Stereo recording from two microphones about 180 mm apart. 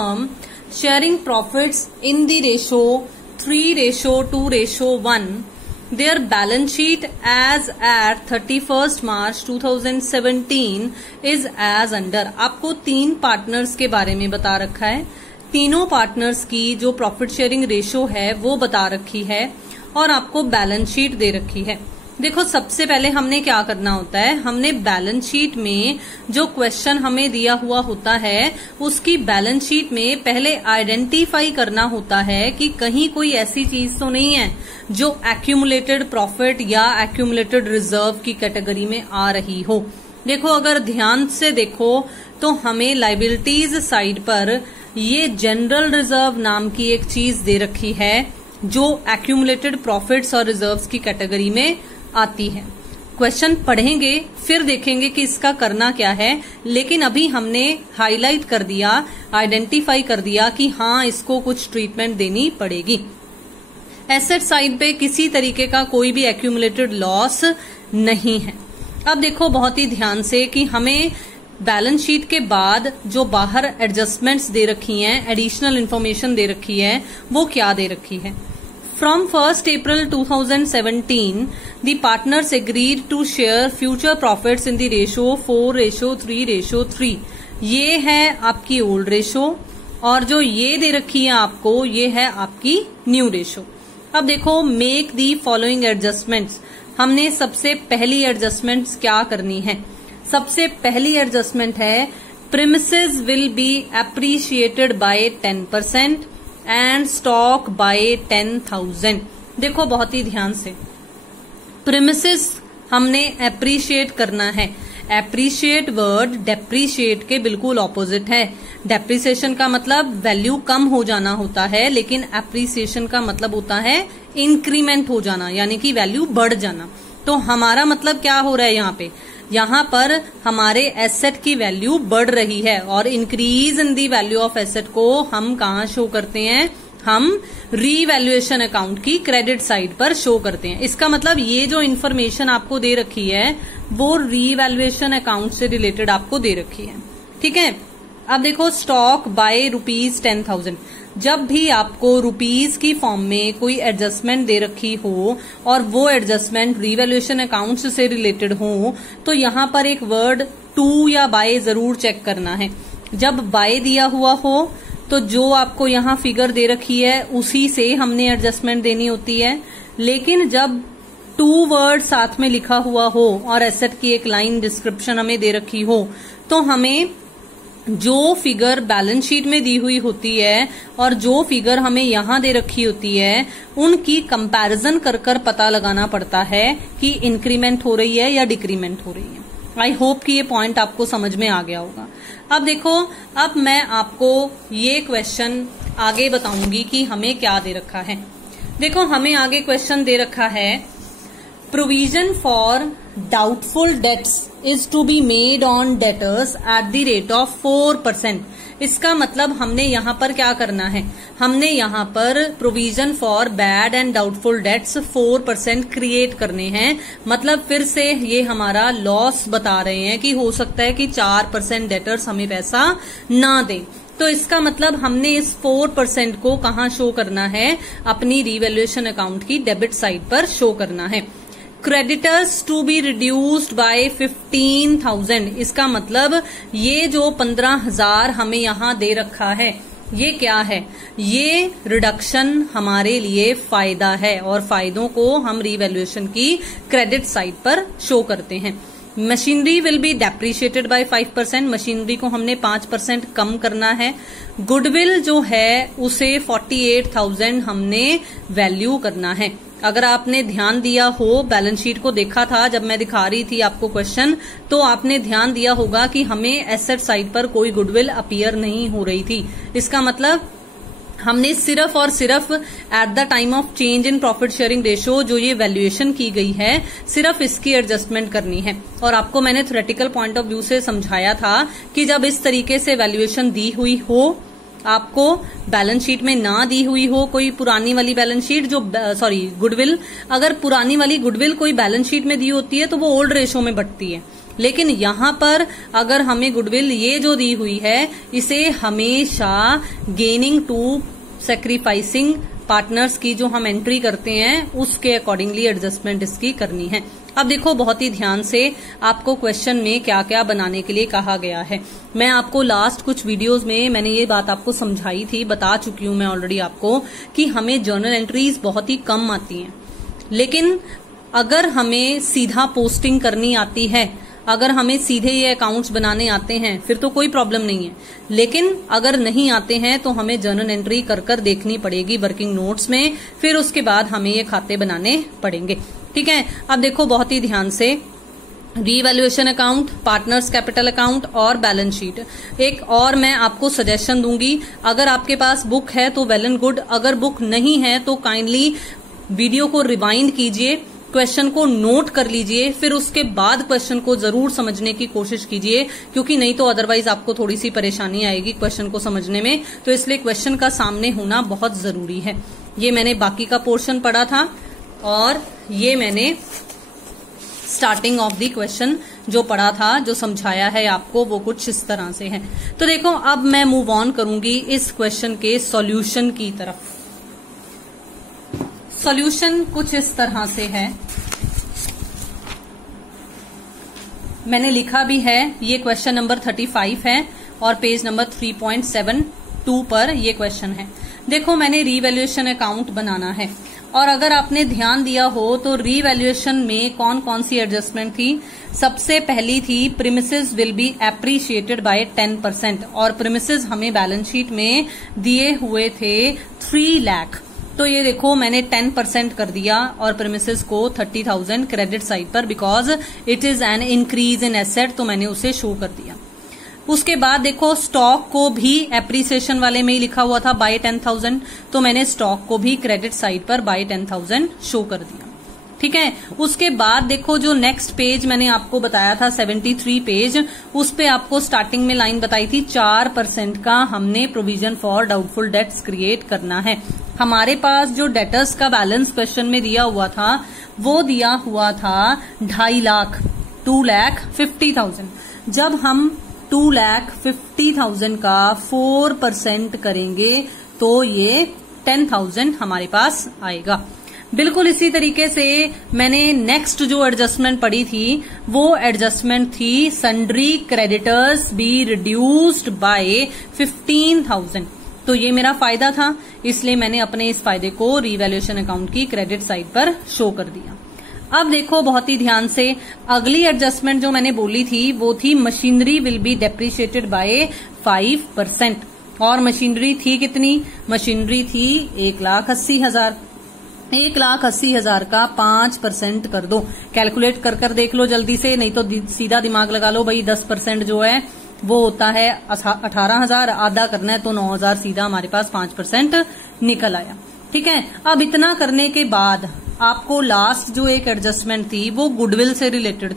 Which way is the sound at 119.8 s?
Centre (ahead or behind).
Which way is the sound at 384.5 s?
10° left (ahead or behind).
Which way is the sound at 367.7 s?
Centre (ahead or behind).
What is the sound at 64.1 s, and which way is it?
A woman's voice, centre (ahead or behind).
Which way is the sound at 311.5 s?
5° left (ahead or behind).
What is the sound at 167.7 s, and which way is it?
A woman's voice, 10° left (ahead or behind).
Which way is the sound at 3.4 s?
10° left (ahead or behind).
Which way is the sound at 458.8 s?
5° left (ahead or behind).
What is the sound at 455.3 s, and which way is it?
Speech, 5° right (ahead or behind).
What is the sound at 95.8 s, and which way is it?
A woman's voice, 5° left (ahead or behind).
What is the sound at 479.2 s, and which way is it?
A woman's voice, 10° right (ahead or behind).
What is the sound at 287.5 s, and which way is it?
A woman's voice, centre (ahead or behind).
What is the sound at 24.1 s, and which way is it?
A woman's voice, centre (ahead or behind).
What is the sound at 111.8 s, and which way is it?
A woman's voice, centre (ahead or behind).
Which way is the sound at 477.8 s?
10° left (ahead or behind).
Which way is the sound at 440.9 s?
5° right (ahead or behind).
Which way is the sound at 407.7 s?
10° left (ahead or behind).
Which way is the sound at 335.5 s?
Centre (ahead or behind).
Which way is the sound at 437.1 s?
5° right (ahead or behind).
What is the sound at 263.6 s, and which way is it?
A woman's voice, centre (ahead or behind).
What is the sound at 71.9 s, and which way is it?
A woman's voice, centre (ahead or behind).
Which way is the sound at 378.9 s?
5° right (ahead or behind).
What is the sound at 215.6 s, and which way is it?
Speech, centre (ahead or behind).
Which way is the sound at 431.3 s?
5° left (ahead or behind).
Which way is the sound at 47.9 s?
Centre (ahead or behind).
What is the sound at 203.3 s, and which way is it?
A woman's voice, 20° left (ahead or behind).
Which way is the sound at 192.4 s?
5° left (ahead or behind).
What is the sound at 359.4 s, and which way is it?
A woman's voice, 5° left (ahead or behind).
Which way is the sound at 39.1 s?
Centre (ahead or behind).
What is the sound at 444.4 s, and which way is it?
A woman's voice, 10° left (ahead or behind).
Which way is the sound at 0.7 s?
10° left (ahead or behind).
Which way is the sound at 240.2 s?
5° right (ahead or behind).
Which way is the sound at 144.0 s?
10° left (ahead or behind).